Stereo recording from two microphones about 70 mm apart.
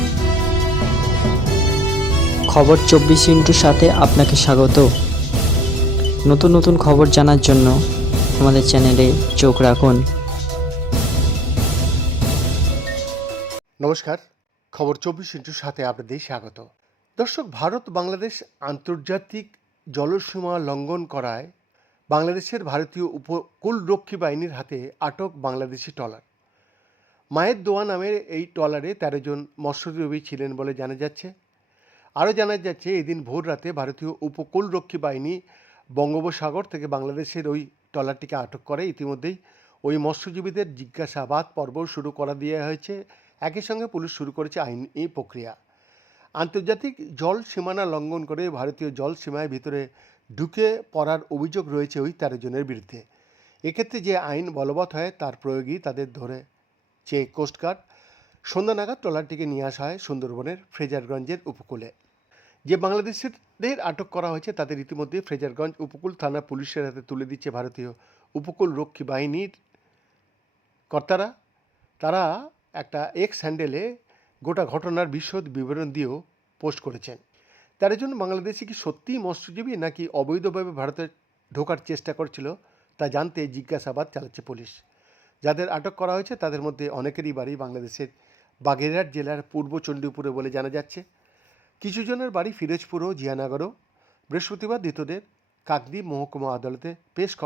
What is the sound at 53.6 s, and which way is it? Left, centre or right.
Speech, right.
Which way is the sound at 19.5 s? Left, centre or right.
Right.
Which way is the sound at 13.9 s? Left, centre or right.
Right.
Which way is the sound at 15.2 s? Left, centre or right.
Right.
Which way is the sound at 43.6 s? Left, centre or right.
Right.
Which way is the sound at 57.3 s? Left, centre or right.
Right.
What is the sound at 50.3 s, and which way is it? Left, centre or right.
Speech, right.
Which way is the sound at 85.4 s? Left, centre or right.
Right.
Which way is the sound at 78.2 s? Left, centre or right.
Right.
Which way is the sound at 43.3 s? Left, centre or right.
Right.